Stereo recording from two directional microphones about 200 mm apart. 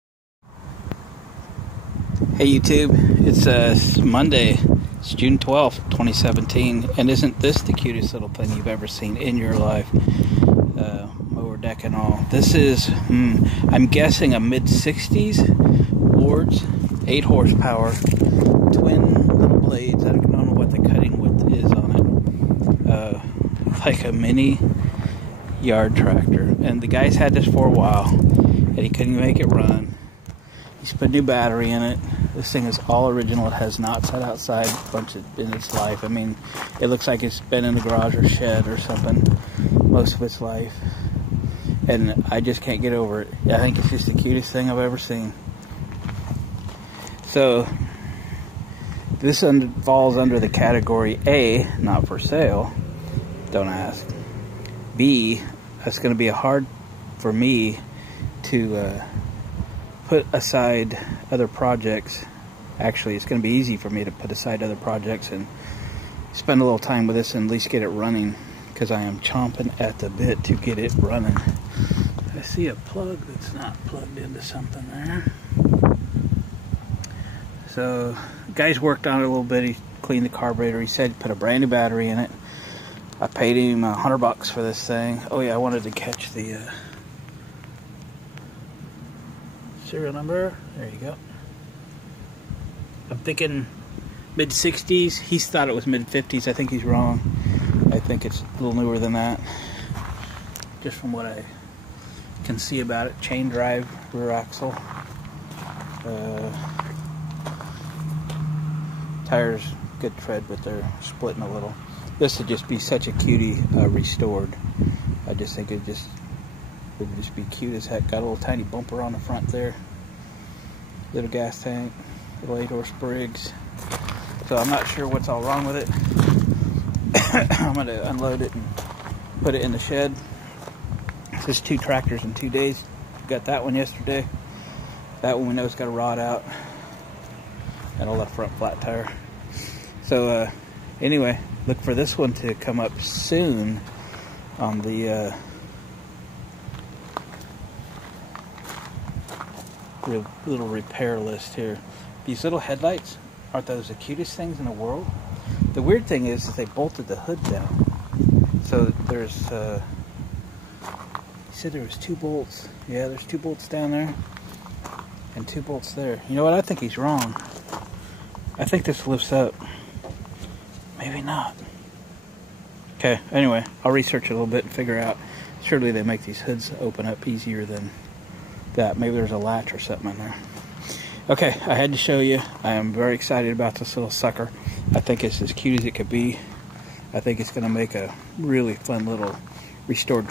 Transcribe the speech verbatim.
Hey YouTube, it's uh, Monday, it's June twelfth, twenty seventeen, and isn't this the cutest little thing you've ever seen in your life? Uh, mower deck and all. This is, hmm, I'm guessing a mid sixties Wards, eight horsepower, twin little blades. I don't know what the cutting width is on it. Uh, like a mini yard tractor. And the guy's had this for a while, and he couldn't make it run. He's put a new battery in it. This thing is all original. It has not sat outside a bunch of, in its life. I mean, it looks like it's been in the garage or shed or something most of its life. And I just can't get over it. I think it's just the cutest thing I've ever seen. So, this under, falls under the category A, not for sale. Don't ask. B, it's going to be hard for me to uh, put aside other projects. Actually, it's going to be easy for me to put aside other projects and spend a little time with this and at least get it running, because I am chomping at the bit to get it running. I see a plug that's not plugged into something there. So, the guy's worked on it a little bit. He cleaned the carburetor. He said he put a brand new battery in it. I paid him a hundred bucks for this thing. Oh yeah, I wanted to catch the uh, serial number. There you go. I'm thinking mid sixties. He's thought it was mid fifties. I think he's wrong. I think it's a little newer than that, just from what I can see about it. Chain drive, rear axle. Uh, tires, good tread, but they're splitting a little. This would just be such a cutie uh, restored. I just think it just would just be cute as heck. Got a little tiny bumper on the front there. Little gas tank. Little eight horse Briggs. So I'm not sure what's all wrong with it. I'm going to unload it and put it in the shed. It's just two tractors in two days. Got that one yesterday. That one we know it's got a rod out. And all that front flat tire. So uh, anyway, look for this one to come up soon on the uh, re little repair list here. These little headlights, aren't those the cutest things in the world? The weird thing is that they bolted the hood down. So there's, uh, he said there was two bolts. Yeah, there's two bolts down there and two bolts there. You know what? I think he's wrong. I think this lifts up. Maybe not. Okay, anyway, I'll research it a little bit and figure out. Surely they make these hoods open up easier than that. Maybe there's a latch or something in there. Okay, I had to show you. I am very excited about this little sucker. I think it's as cute as it could be. I think it's going to make a really fun little restored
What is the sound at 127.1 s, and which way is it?
Speech, 15° left (ahead or behind).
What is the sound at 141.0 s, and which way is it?
Speech, 15° left (ahead or behind).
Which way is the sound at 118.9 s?
15° left (ahead or behind).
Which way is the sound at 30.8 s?
15° right (ahead or behind).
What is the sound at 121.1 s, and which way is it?
Speech, 15° left (ahead or behind).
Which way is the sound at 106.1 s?
20° left (ahead or behind).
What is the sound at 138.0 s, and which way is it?
Speech, 15° left (ahead or behind).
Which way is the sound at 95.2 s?
20° left (ahead or behind).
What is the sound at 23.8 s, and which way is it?
Speech, 5° left (ahead or behind).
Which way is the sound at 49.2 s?
20° right (ahead or behind).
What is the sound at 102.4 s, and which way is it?
Speech, 15° left (ahead or behind).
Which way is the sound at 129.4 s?
15° left (ahead or behind).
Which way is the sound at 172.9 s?
10° right (ahead or behind).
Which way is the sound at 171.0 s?
10° right (ahead or behind).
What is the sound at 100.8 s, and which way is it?
Speech, 20° left (ahead or behind).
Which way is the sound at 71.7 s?
20° right (ahead or behind).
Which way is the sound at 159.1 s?
5° left (ahead or behind).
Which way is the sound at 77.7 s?
15° right (ahead or behind).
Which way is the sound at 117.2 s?
15° left (ahead or behind).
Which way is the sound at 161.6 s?
20° left (ahead or behind).